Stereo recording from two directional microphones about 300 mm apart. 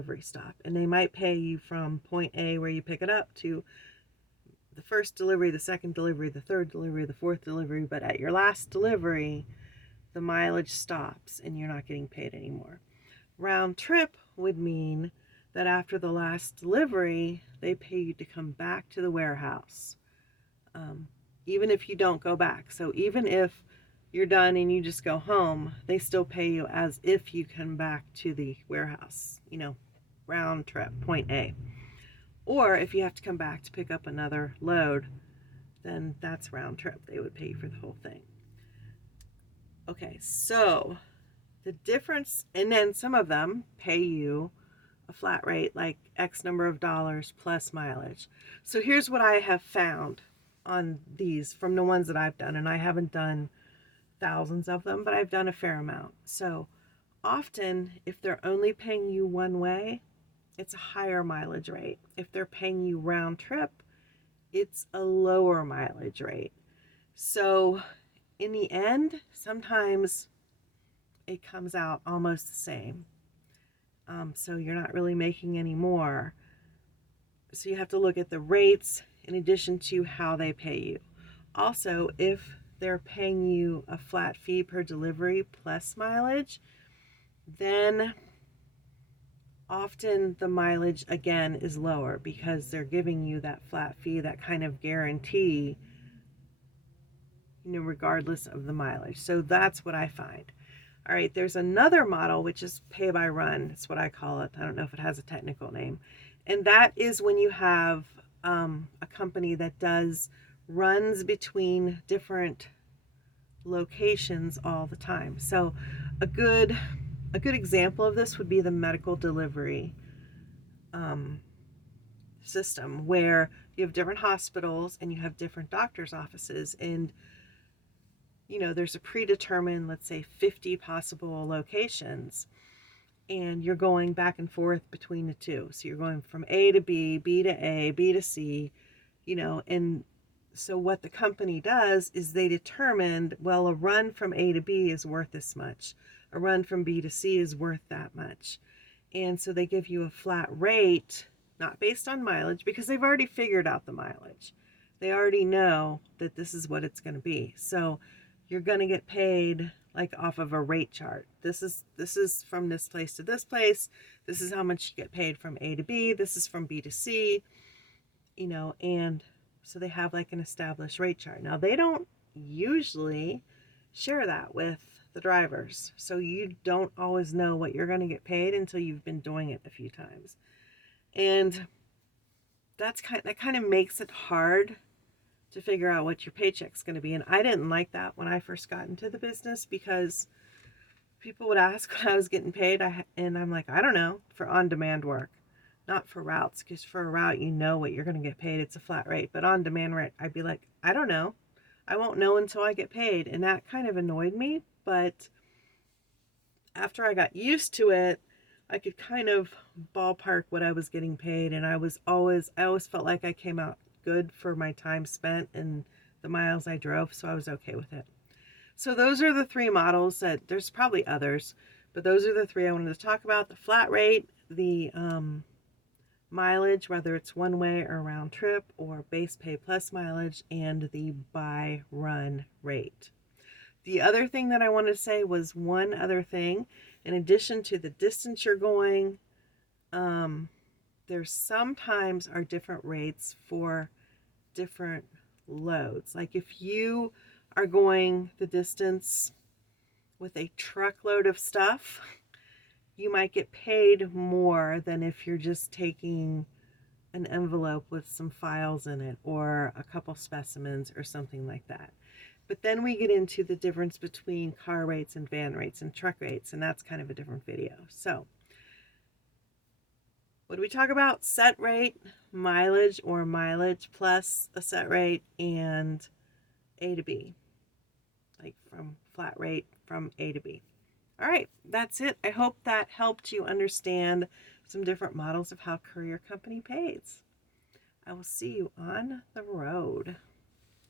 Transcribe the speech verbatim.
delivery stop, and they might pay you from point A where you pick it up to the first delivery, the second delivery, the third delivery, the fourth delivery, but at your last delivery, the mileage stops and you're not getting paid anymore. Round trip would mean that after the last delivery, they pay you to come back to the warehouse, um, even if you don't go back. So even if you're done and you just go home, they still pay you as if you come back to the warehouse, you know, round trip, point A. Or if you have to come back to pick up another load, then that's round trip. They would pay you for the whole thing. Okay, so the difference, and then some of them pay you a flat rate, like X number of dollars plus mileage. So here's what I have found on these from the ones that I've done, and I haven't done thousands of them, but I've done a fair amount. So often, if they're only paying you one way, it's a higher mileage rate. If they're paying you round trip, it's a lower mileage rate. So in the end, sometimes it comes out almost the same. Um, so you're not really making any more. So you have to look at the rates in addition to how they pay you. Also, if they're paying you a flat fee per delivery plus mileage, then often the mileage again is lower because they're giving you that flat fee, that kind of guarantee, you know, regardless of the mileage. So that's what I find. All right, there's another model, which is pay by run. That's what I call it. I don't know if it has a technical name. And that is when you have um, a company that does runs between different locations all the time. So a good a good example of this would be the medical delivery um, system, where you have different hospitals and you have different doctors' offices, and you know there's a predetermined, let's say, fifty possible locations, and you're going back and forth between the two. So you're going from A to B, B to A, B to C, you know, and so what the company does is they determined, well, a run from A to B is worth this much. A run from B to C is worth that much. And so they give you a flat rate, not based on mileage, because they've already figured out the mileage. They already know that this is what it's going to be. So you're going to get paid like off of a rate chart. This is this is from this place to this place. This is how much you get paid from A to B. This is from B to C, you know, and so they have like an established rate chart. Now, they don't usually share that with the drivers. So you don't always know what you're going to get paid until you've been doing it a few times. And that's kind that kind of makes it hard to figure out what your paycheck's going to be. And I didn't like that when I first got into the business, because people would ask when I was getting paid, I, and I'm like, I don't know, for on-demand work. Not for routes, because for a route, you know what you're going to get paid. It's a flat rate. But on demand rate, I'd be like, I don't know. I won't know until I get paid. And that kind of annoyed me. But after I got used to it, I could kind of ballpark what I was getting paid. And I was always, I always felt like I came out good for my time spent and the miles I drove. So I was okay with it. So those are the three models that, there's probably others, but those are the three I wanted to talk about. The flat rate, the um, mileage, whether it's one way or round trip, or base pay plus mileage, and the by run rate. The other thing that I wanted to say was one other thing. In addition to the distance you're going, um, there sometimes are different rates for different loads. Like if you are going the distance with a truckload of stuff, you might get paid more than if you're just taking an envelope with some files in it or a couple specimens or something like that. But then we get into the difference between car rates and van rates and truck rates, and that's kind of a different video. So what do we talk about? Set rate, mileage or mileage plus a set rate, and A to B, like from flat rate from A to B. All right, that's it. I hope that helped you understand some different models of how courier company pays. I will see you on the road.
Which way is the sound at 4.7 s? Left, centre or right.
Centre.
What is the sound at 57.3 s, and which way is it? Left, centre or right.
Speech, centre.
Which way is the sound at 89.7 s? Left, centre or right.
Centre.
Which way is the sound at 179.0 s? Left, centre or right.
Centre.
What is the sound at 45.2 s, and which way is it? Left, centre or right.
Speech, centre.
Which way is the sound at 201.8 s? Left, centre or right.
Centre.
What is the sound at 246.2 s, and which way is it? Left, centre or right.
Speech, centre.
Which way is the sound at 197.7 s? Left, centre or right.
Centre.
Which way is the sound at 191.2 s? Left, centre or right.
Centre.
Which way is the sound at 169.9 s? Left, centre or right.
Centre.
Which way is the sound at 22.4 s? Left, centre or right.
Centre.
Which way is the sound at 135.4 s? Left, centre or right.
Centre.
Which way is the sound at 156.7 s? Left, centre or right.
Centre.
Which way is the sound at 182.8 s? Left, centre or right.
Centre.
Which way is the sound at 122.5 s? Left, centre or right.
Centre.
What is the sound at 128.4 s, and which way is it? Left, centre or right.
Speech, centre.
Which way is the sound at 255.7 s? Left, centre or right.
Left.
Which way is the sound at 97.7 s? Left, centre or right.
Centre.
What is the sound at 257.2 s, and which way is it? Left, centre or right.
Speech, centre.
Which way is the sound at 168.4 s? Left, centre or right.
Centre.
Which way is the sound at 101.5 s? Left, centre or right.
Centre.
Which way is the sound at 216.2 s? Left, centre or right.
Centre.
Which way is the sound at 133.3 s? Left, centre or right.
Centre.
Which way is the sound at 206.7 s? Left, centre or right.
Centre.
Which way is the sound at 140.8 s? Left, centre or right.
Centre.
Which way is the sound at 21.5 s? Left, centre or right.
Centre.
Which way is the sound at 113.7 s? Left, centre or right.
Centre.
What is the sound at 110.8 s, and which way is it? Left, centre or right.
Speech, centre.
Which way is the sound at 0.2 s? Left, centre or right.
Centre.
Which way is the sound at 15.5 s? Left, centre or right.
Centre.